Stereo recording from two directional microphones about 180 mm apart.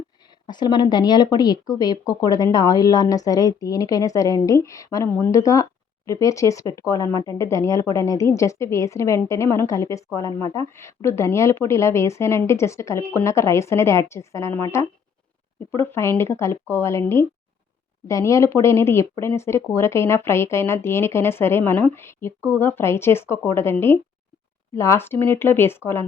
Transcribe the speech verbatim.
అసలు మనం ధనియాల పొడి ఎక్కువ వేపుకోకూడదండి. ఆయిల్‌లో అన్నా సరే, దేనికైనా సరే అండి. మనం ముందుగా ప్రిపేర్ చేసి పెట్టుకోవాలనమాట అండి ధనియాల పొడి అనేది. జస్ట్ వేసిన వెంటనే మనం కలిపేసుకోవాలనమాట. ఇప్పుడు ధనియాల పొడి ఇలా వేసానండి. జస్ట్ కలుపుకున్నాక రైస్ అనేది యాడ్ చేస్తాననమాట. ఇప్పుడు ఫైన్‌గా కలుపుకోవాలండి. ధనియాల పొడి అనేది ఎప్పుడైనా సరే కూరకైనా, ఫ్రైకైనా, దేనికైనా సరే మనం ఎక్కువగా ఫ్రై చేసుకోకూడదండి. లాస్ట్ మినిట్‌లో వేసుకోవాలనమాట.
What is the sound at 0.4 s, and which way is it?
Speech, 25° left (ahead or behind).